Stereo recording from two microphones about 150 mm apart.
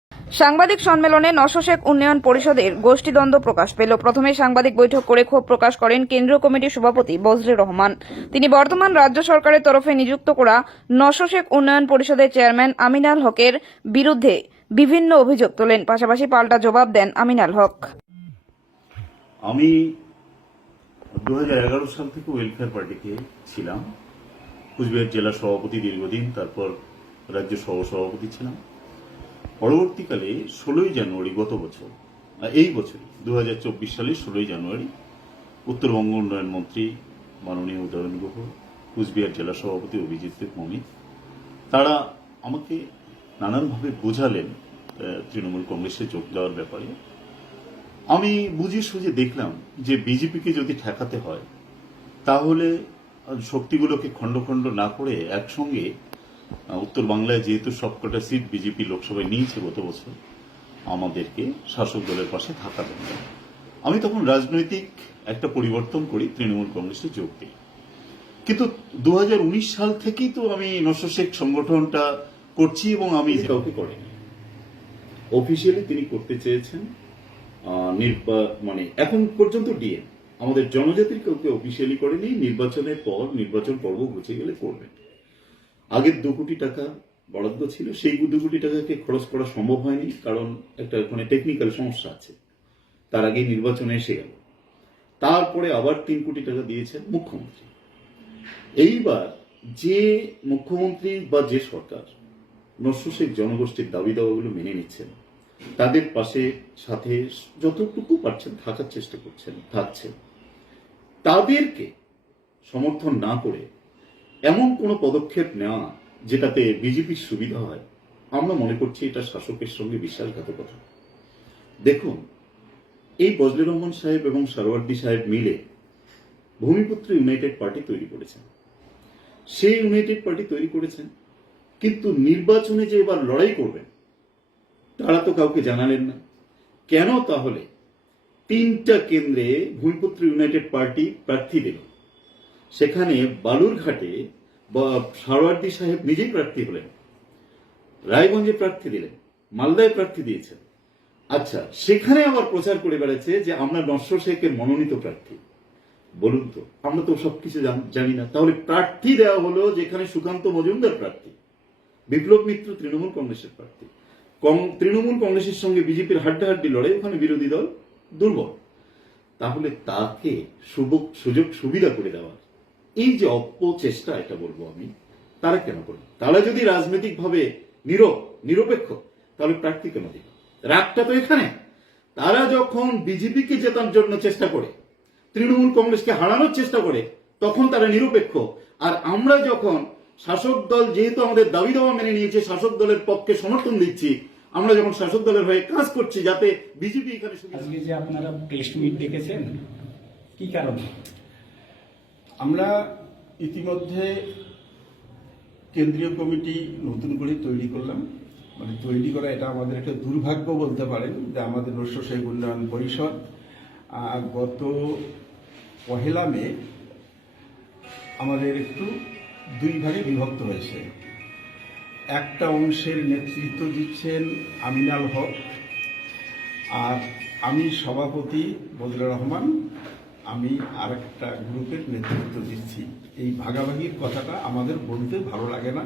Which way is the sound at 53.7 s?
20° left (ahead or behind).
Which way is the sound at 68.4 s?
15° left (ahead or behind).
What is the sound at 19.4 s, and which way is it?
A man's voice, 20° left (ahead or behind).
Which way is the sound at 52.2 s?
20° left (ahead or behind).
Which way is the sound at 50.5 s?
15° left (ahead or behind).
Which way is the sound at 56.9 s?
15° left (ahead or behind).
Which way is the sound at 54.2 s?
5° left (ahead or behind).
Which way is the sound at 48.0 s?
15° left (ahead or behind).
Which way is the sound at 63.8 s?
20° left (ahead or behind).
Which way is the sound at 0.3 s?
5° right (ahead or behind).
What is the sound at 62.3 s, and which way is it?
A man's voice, 5° left (ahead or behind).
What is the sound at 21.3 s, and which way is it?
A man's voice, 20° left (ahead or behind).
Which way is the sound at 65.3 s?
Centre (ahead or behind).